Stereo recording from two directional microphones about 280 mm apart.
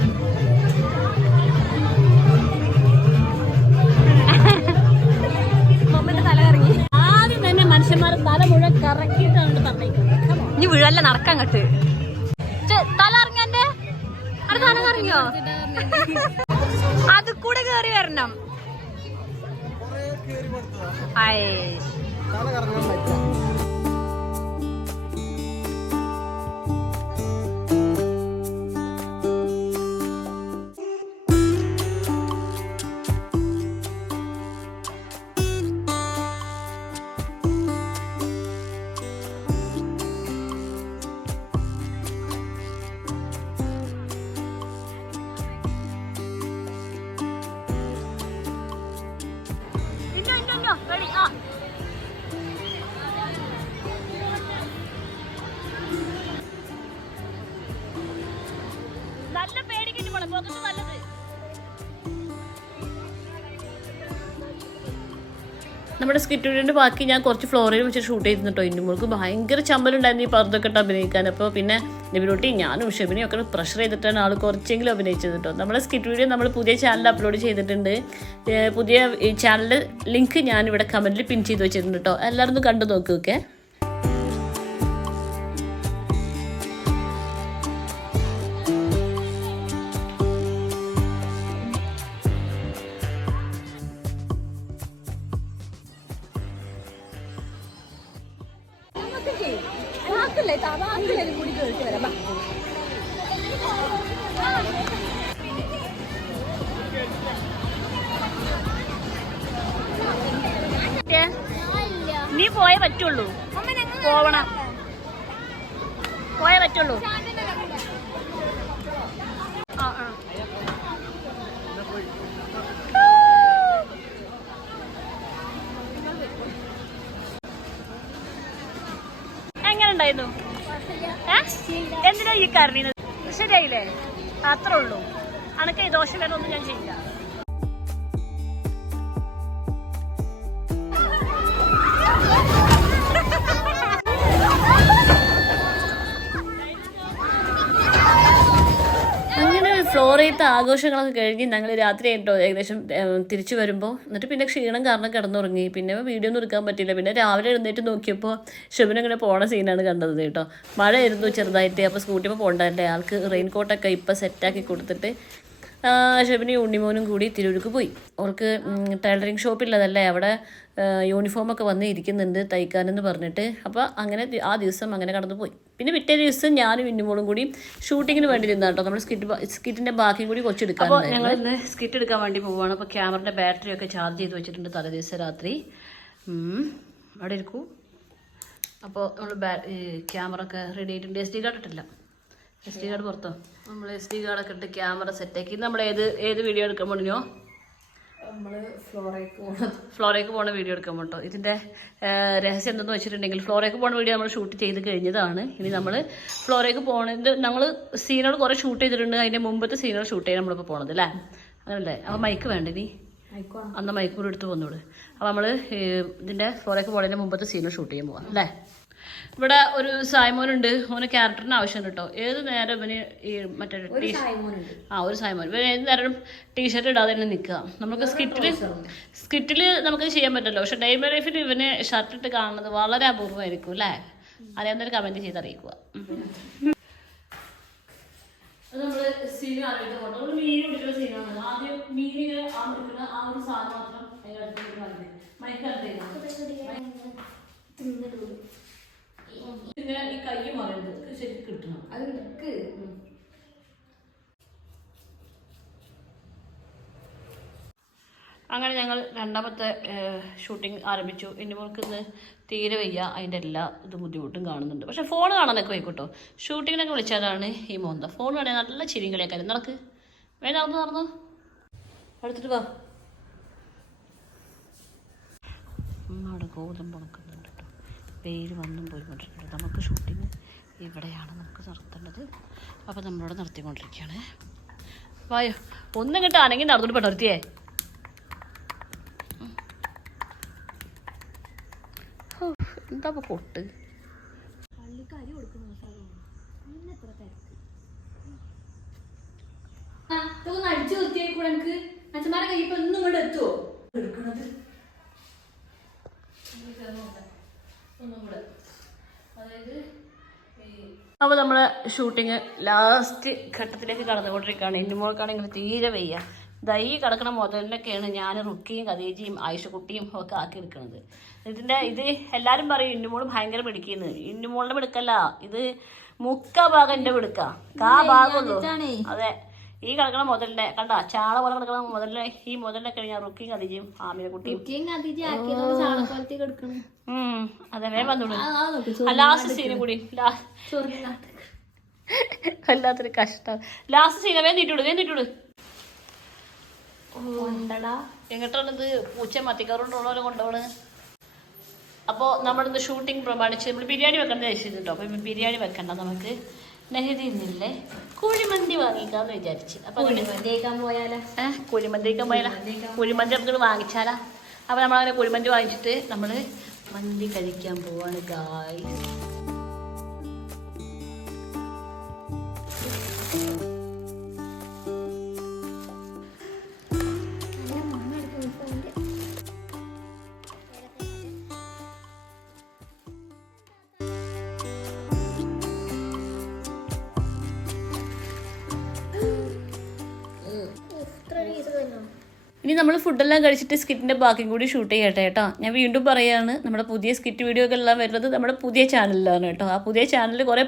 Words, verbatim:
ആദ്യം തന്നെ മനുഷ്യന്മാർ തല മുഴുവൻ കറക്കിയിട്ടാണ് പറഞ്ഞേക്കുന്നത്. ഇനി വീഴല്ല നടക്കാൻ കട്ട് തല ഇറങ്ങാന്റെ അവിടെ തല കറങ്ങിയോ? അത് കൂടെ കേറി വരണം. നല്ല പേടിക്കിട്ട് പോണം പോകത്ത് നല്ലത്. നമ്മുടെ സ്കിറ്റിൻ്റെ ബാക്കി ഞാൻ കുറച്ച് ഫ്ലോറിൽ വെച്ച് ഷൂട്ട് ചെയ്തിട്ടോ. എൻ്റെ മോൾക്ക് ഭയങ്കര ചമ്മലുണ്ടായിരുന്നു ഈ പർദ്ദൊക്കെ ഇട്ട് അഭിനയിക്കാൻ. അപ്പോൾ പിന്നെ നിബിനോട്ടി ഞാനും ഷെബിനെയും ഒക്കെ പ്രഷർ ചെയ്തിട്ടാണ് ആൾ കുറച്ചെങ്കിലും അഭിനയിച്ചത് കേട്ടോ. നമ്മുടെ സ്കിറ്റ് വീഡിയോ നമ്മൾ പുതിയ ചാനൽ അപ്ലോഡ് ചെയ്തിട്ടുണ്ട്. പുതിയ ഈ ചാനൽ ലിങ്ക് ഞാനിവിടെ കമൻറ്റിൽ പിൻ ചെയ്ത് വെച്ചിട്ടുണ്ട് കേട്ടോ. എല്ലാവരും ഒന്ന് കണ്ടു നോക്കി ഓക്കെ. നീ പോയേ പറ്റുള്ളൂ, പോവണം, പോയേ പറ്റുള്ളൂ. ആ ആ എങ്ങനെ ഉണ്ടായിരുന്നു? എന്തിനാ ഈ കരണിയത്? ശരിയായില്ലേ? അത്രേ ഉള്ളൂ. അനക്ക് ഈ ദോഷം വേണമെന്നും ഞാൻ ചെയ്യില്ല. ഫ്ലോറിയത്തെ ആഘോഷങ്ങളൊക്കെ കഴിഞ്ഞ് ഞങ്ങൾ രാത്രി ആയിട്ടോ ഏകദേശം തിരിച്ചു വരുമ്പോൾ. എന്നിട്ട് പിന്നെ ക്ഷീണം കാരണം കിടന്നുറങ്ങി. പിന്നെ വീഡിയോ ഒന്നും എടുക്കാൻ പറ്റില്ല. പിന്നെ രാവിലെ എഴുന്നേറ്റ് നോക്കിയപ്പോൾ ഷെബിനങ്ങനെ പോണ സീനാണ് കണ്ടത് കേട്ടോ. മഴയായിരുന്നു ചെറുതായിട്ട്. അപ്പോൾ സ്കൂട്ടിയിൽ പോകണ്ടല്ലേ, ആൾക്ക് റെയിൻ കോട്ടൊക്കെ ഇപ്പം സെറ്റാക്കി കൊടുത്തിട്ട് ഷെബിനും ഉണ്ണിമോനും കൂടി തിരൂർക്ക് പോയി. അവർക്ക് ടൈലറിങ് ഷോപ്പില്ലതല്ലേ, അവിടെ യൂണിഫോമൊക്കെ വന്ന് ഇരിക്കുന്നുണ്ട് തയ്ക്കാനെന്ന് പറഞ്ഞിട്ട്. അപ്പോൾ അങ്ങനെ ആ ദിവസം അങ്ങനെ കടന്നു പോയി. പിന്നെ പിറ്റേ ദിവസം ഞാനും ഉണ്ണിമോളും കൂടി ഷൂട്ടിങ്ങിന് വേണ്ടി നിന്നാണ് കേട്ടോ. നമ്മൾ സ്കിറ്റ് സ്കിറ്റിൻ്റെ ബാക്കി കൂടി കുറച്ചെടുക്കാം. അപ്പോൾ ഞങ്ങൾ ഇന്ന് സ്കിറ്റ് എടുക്കാൻ വേണ്ടി പോവുകയാണ്. അപ്പോൾ ക്യാമറയുടെ ബാറ്ററി ഒക്കെ ചാർജ് ചെയ്ത് വെച്ചിട്ടുണ്ട് തലേ ദിവസം രാത്രി. അവിടെ ഇരിക്കൂ. അപ്പോൾ നമ്മൾ ബാ ക്യാമറ ഒക്കെ റെഡി ആയിട്ടുണ്ട്. എസ് ഡി കാർഡ് ഇട്ടില്ല, എസ് ഡി കാർഡ് പുറത്തോ. നമ്മൾ എസ് ഡി കാർഡൊക്കെ ഇട്ട് ക്യാമറ സെറ്റാക്കി. നമ്മൾ ഏത് ഏത് വീഡിയോ എടുക്കാൻ പോണിനോ? നമ്മൾ ഫ്ലോറേക്ക് പോകണം ഫ്ലോറേക്ക് പോകണ വീഡിയോ എടുക്കാൻ പോട്ടോ. ഇതിൻ്റെ രഹസ്യം എന്തെന്ന് വെച്ചിട്ടുണ്ടെങ്കിൽ ഫ്ലോറേക്ക് പോകുന്ന വീഡിയോ നമ്മൾ ഷൂട്ട് ചെയ്ത് കഴിഞ്ഞതാണ്. ഇനി നമ്മൾ ഫ്ലോറേക്ക് പോകണത് ഞങ്ങൾ സീനുകൾ കുറേ ഷൂട്ട് ചെയ്തിട്ടുണ്ട്. അതിൻ്റെ മുമ്പത്തെ സീനുകൾ ഷൂട്ട് ചെയ്യാൻ നമ്മളിപ്പോൾ പോകണത് അല്ലേ? അങ്ങനല്ലേ? അപ്പോൾ മൈക്ക് വേണ്ട ഇനി? അന്ന് മൈക്ക് കൂടെ എടുത്ത് പോകുന്നോളൂ. അപ്പോൾ നമ്മൾ ഇതിൻ്റെ ഫ്ലോറേക്ക് പോകുന്നതിൻ്റെ മുമ്പത്തെ സീനുകൾ ഷൂട്ട് ചെയ്യാൻ പോകാം അല്ലേ? ഇവിടെ ഒരു സായ്മോനുണ്ട്, ഓന് ക്യാരക്ടറിന് ആവശ്യമുണ്ട് കേട്ടോ. ഏത് നേരം ഇവന് ഈ മറ്റേ ആ ഒരു സായ്മോൻ ഇവന് ഏത് നേരം ടീഷർട്ട് ഇടാതെ തന്നെ നിൽക്കുക. നമുക്ക് സ്കിറ്റില് സ്കിറ്റില് നമുക്ക് ചെയ്യാൻ പറ്റുമല്ലോ, പക്ഷെ ഡെയിലി ലൈഫിൽ ഇവന് ഷർട്ട് ഇട്ട് കാണുന്നത് വളരെ അപൂർവമായിരിക്കും അല്ലേ? അറിയാവുന്നൊരു കമന്റ് ചെയ്തറിയിക്കുക. അത് നമ്മള് സീൻ അറിയിട്ടുണ്ട്, നമ്മള് മീൻ പിടിക്കുന്ന സീനാണ്. ആദ്യം മീനിങ്ങനെ ആ പിടിക്കുന്ന ആ ഒരു സാധനം മാത്രം അതിൻ്റെ അടുത്തേക്ക് വന്നത് മൈക്കടുത്തേക്ക് പിന്നെ ഈ കൈ മറയുന്നത് ശരിക്കും കിട്ടണം. അത് നിക്ക് അങ്ങനെ ഞങ്ങൾ രണ്ടാമത്തെ ഷൂട്ടിംഗ് ആരംഭിച്ചു. ഇനി നമുക്ക് ഇന്ന് തീരെ വയ്യ, അതിൻ്റെ എല്ലാ ഇതും ബുദ്ധിമുട്ടും കാണുന്നുണ്ട്. പക്ഷെ ഫോൺ കാണാനൊക്കെ വയ്ക്കൂട്ടോ. ഷൂട്ടിങ്ങിനൊക്കെ വിളിച്ചാലാണ് ഈ മോന്ത. ഫോൺ കാണാൻ നല്ല ചിരിയും കളിയാക്കാരും. നടക്ക് വേണ്ട, നടന്നു നടന്നു എടുത്തിട്ട് വാ. അവിടെ ഗോതമ്പ് ഉണക്കുന്നുണ്ട് കേട്ടോ. വെയിൽ വന്നും പോയിക്കൊണ്ടിരിക്കുന്നത്. നമുക്ക് ഷൂട്ടിങ് ഇവിടെയാണ് നമുക്ക് നടത്തേണ്ടത്. അപ്പോൾ നമ്മളിവിടെ നടത്തിക്കൊണ്ടിരിക്കുകയാണ്. വായോ ഒന്നും കിട്ടാ അനങ്ങി നടന്നിട്ട് പെട്ടർത്തിയേ. എന്താ ഇപ്പോൾ കൊട്ട് അടിച്ചു നിർത്തിയേക്കൂടെ എനിക്ക് അച്ഛന്മാരെ കഴിയുമ്പോൾ ഒന്നും ഇങ്ങോട്ട് എത്തുമോ എടുക്കണത് ഒന്നും കൂടെ. അതായത് അപ്പോൾ നമ്മളെ ഷൂട്ടിങ് ലാസ്റ്റ് ഘട്ടത്തിലേക്ക് കടന്നുകൊണ്ടിരിക്കുകയാണ്. ഇന്നുമോൾക്കാണെങ്കിൽ തീരെ വയ്യ. ദൈ കിടക്കണ മുതലിനൊക്കെയാണ് ഞാൻ റുക്കിയും ഖദീജയും ആയിഷക്കുട്ടിയും ഒക്കെ ആക്കി എടുക്കുന്നത്. ഇതിൻ്റെ ഇത് എല്ലാവരും പറയും ഇന്നുമോൾ ഭയങ്കര പിടിക്കുന്നത്. ഇന്നുമോളിന്റെ പിടുക്കല്ല, ഇത് മുക്ക ഭാഗം എൻ്റെ പിടുക്ക, കാ ഭാഗമുള്ളൂ. അതെ, ഈ കിടക്കണ മുതലിനെ കണ്ട ചാള പോലെ കിടക്കണ മുതലിനെ ഈ മുതലിനൊക്കെ ഞാൻ റുക്കിയും ഖദീജയും ആമിനക്കുട്ടിയും അതെ വേഗം വന്നോളൂ. ലാസ്റ്റ് സീനും കൂടി വല്ലാത്തൊരു കഷ്ടം. ലാസ്റ്റ് സീന വേഗം നീട്ടിവിടും വേഗം നീട്ടിവിടും. എങ്ങോട്ടാണിത് പൂച്ച മത്തിക്കാറുണ്ടോളോ കൊണ്ടോള്. അപ്പോൾ നമ്മളിന്ന് ഷൂട്ടിംഗ് പ്രമാണിച്ച് നമ്മൾ ബിരിയാണി വെക്കേണ്ട വിചാരിച്ചിട്ടോ. അപ്പോൾ ബിരിയാണി വെക്കണ്ട, നമുക്ക് നെഹദി ഇന്നില്ലേ കുഴിമന്തി വാങ്ങിക്കാന്ന് വിചാരിച്ച്. അപ്പൊ കുഴിമന്തിക്കാൻ പോയാലോ ഏഹ് കുഴിമന്തിക്കാൻ പോയാലോ കുഴിമന്തി നമുക്ക് വാങ്ങിച്ചാലാ. അപ്പോൾ നമ്മളങ്ങനെ കുഴിമന്തി വാങ്ങിച്ചിട്ട് നമ്മൾ മന്തി കഴിക്കാൻ പോവാണ് ഗായ്സ്. ഇനി നമ്മൾ ഫുഡെല്ലാം കഴിച്ചിട്ട് സ്കിറ്റിൻ്റെ ബാക്കിയും കൂടി ഷൂട്ട് ചെയ്യട്ടെ കേട്ടോ. ഞാൻ വീണ്ടും പറയുകയാണ്, നമ്മുടെ പുതിയ സ്കിറ്റ് വീഡിയോ ഒക്കെ എല്ലാം വരുന്നത് നമ്മുടെ പുതിയ ചാനലിലാണ് കേട്ടോ. ആ പുതിയ ചാനലിൽ കുറേ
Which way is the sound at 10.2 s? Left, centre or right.
Centre.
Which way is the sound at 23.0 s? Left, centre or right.
Centre.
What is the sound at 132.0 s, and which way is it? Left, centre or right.
A woman's voice, centre.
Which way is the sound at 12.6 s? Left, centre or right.
Centre.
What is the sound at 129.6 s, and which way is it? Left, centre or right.
Music, centre.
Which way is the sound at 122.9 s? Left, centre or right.
Centre.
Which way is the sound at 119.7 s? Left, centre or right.
Centre.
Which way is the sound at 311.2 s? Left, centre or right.
Centre.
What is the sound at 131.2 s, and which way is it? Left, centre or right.
Children playing, centre.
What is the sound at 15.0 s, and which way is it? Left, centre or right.
Music, centre.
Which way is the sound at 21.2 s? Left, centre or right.
Centre.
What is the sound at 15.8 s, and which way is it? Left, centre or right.
Music, centre.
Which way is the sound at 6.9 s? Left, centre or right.
Centre.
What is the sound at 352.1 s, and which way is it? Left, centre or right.
A woman's voice, centre.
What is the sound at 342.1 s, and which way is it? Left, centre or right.
A woman's voice, centre.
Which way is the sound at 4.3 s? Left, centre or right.
Centre.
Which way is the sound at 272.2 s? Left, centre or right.
Centre.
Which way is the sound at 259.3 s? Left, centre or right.
Centre.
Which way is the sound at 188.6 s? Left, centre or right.
Centre.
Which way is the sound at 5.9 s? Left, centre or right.
Centre.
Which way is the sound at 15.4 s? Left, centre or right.
Left.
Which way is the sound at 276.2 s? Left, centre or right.
Centre.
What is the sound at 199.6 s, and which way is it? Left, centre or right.
Speech, centre.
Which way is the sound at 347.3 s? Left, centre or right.
Centre.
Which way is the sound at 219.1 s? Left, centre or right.
Centre.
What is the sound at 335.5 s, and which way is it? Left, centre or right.
A woman's voice, centre.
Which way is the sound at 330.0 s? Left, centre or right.
Centre.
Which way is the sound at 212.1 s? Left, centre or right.
Centre.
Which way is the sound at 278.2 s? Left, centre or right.
Centre.